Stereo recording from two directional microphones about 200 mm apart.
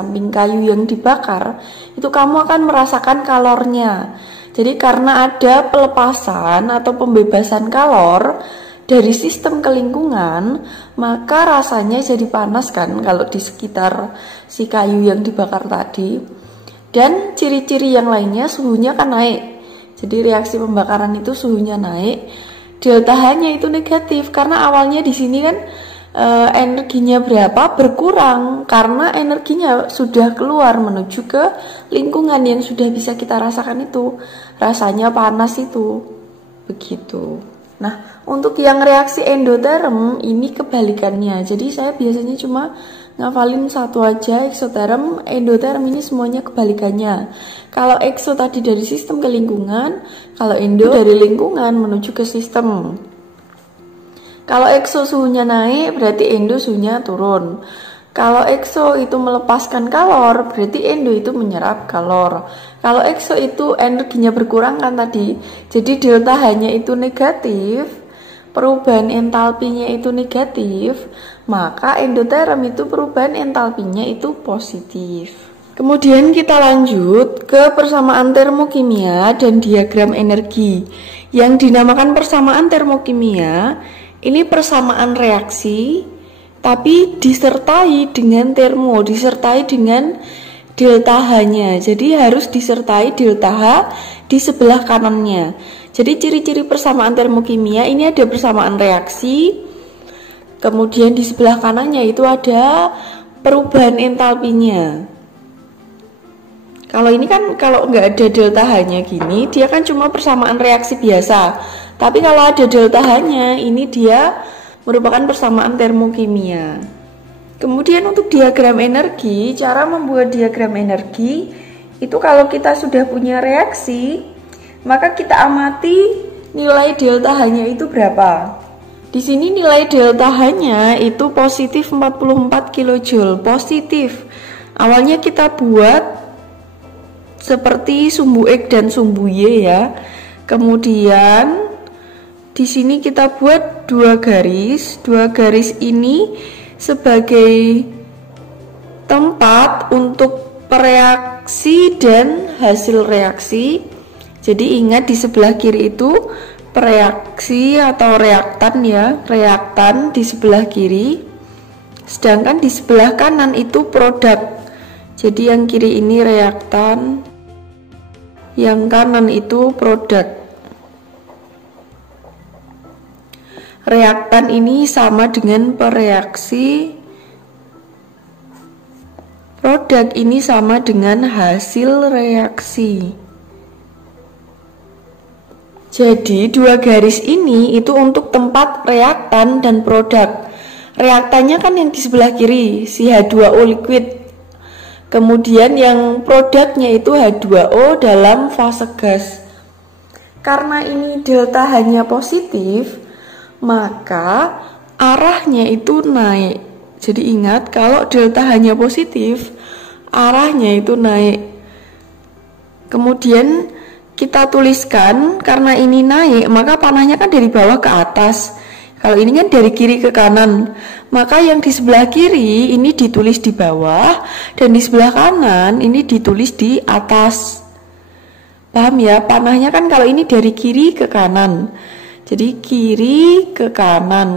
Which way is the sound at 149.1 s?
50° right (ahead or behind).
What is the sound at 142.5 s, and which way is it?
A woman's voice, 50° right (ahead or behind).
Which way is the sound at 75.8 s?
35° right (ahead or behind).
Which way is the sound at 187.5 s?
40° right (ahead or behind).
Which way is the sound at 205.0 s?
40° right (ahead or behind).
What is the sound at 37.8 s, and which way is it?
A woman's voice, 15° right (ahead or behind).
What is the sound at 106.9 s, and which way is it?
A woman's voice, 35° right (ahead or behind).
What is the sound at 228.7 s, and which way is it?
A woman's voice, 45° right (ahead or behind).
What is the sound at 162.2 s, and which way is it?
A woman's voice, 50° right (ahead or behind).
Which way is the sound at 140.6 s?
50° right (ahead or behind).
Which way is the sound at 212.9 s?
50° right (ahead or behind).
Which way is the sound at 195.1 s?
30° right (ahead or behind).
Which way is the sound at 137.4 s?
50° right (ahead or behind).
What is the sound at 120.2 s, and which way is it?
A woman's voice, 5° right (ahead or behind).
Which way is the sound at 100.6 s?
25° right (ahead or behind).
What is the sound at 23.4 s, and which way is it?
A woman's voice, 25° right (ahead or behind).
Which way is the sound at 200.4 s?
15° right (ahead or behind).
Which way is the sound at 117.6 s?
40° right (ahead or behind).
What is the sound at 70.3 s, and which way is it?
A woman's voice, 25° right (ahead or behind).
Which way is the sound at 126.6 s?
20° right (ahead or behind).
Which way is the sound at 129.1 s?
20° right (ahead or behind).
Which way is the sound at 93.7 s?
30° right (ahead or behind).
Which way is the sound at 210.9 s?
40° right (ahead or behind).